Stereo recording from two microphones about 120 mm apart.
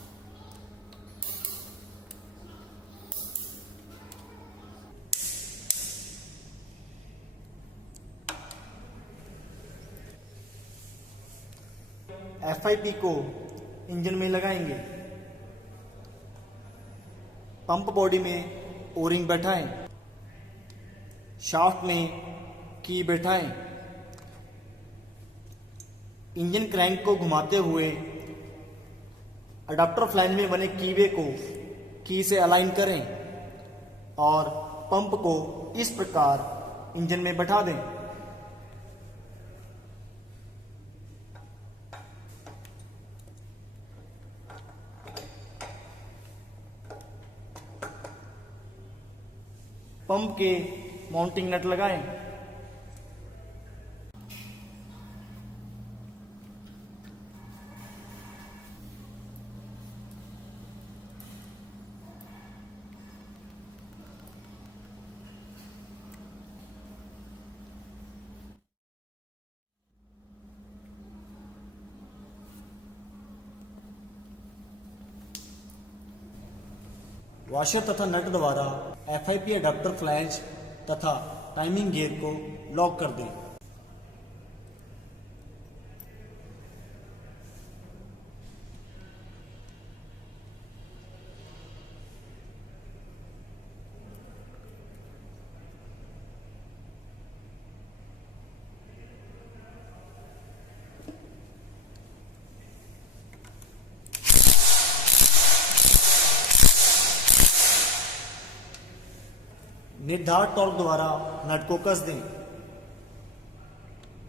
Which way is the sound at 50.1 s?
15° right (ahead or behind).